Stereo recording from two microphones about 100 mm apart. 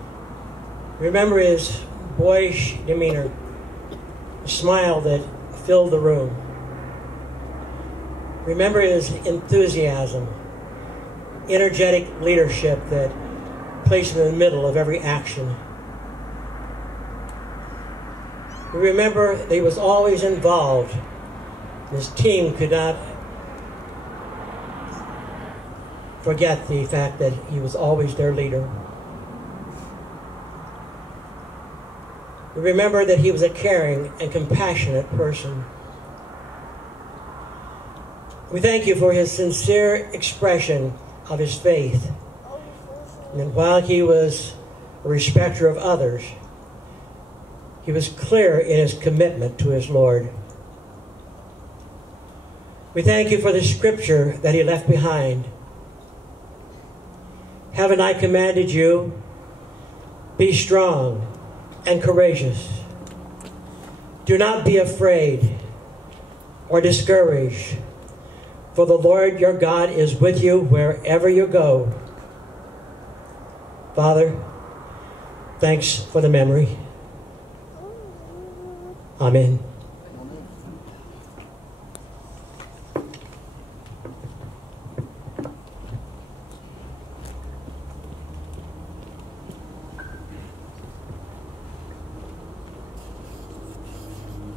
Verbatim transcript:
Remember his boyish demeanor, the smile that filled the room. Remember his enthusiasm, energetic leadership that placed him in the middle of every action. Remember that he was always involved. His team could not forget the fact that he was always their leader. Remember that he was a caring and compassionate person. We thank you for his sincere expression of his faith. And while he was a respecter of others, he was clear in his commitment to his Lord. We thank you for the scripture that he left behind. Haven't I commanded you? Be strong and courageous. Do not be afraid or discouraged, for the Lord your God is with you wherever you go. Father, thanks for the memory. Amen.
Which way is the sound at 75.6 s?
25° right (ahead or behind).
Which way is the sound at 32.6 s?
25° right (ahead or behind).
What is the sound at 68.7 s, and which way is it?
A man's voice, 25° right (ahead or behind).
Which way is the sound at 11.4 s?
25° right (ahead or behind).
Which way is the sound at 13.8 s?
25° right (ahead or behind).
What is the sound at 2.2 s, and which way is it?
A man's voice, 25° right (ahead or behind).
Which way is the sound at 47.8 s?
25° right (ahead or behind).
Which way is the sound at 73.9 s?
25° right (ahead or behind).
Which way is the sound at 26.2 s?
25° right (ahead or behind).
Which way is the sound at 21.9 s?
25° right (ahead or behind).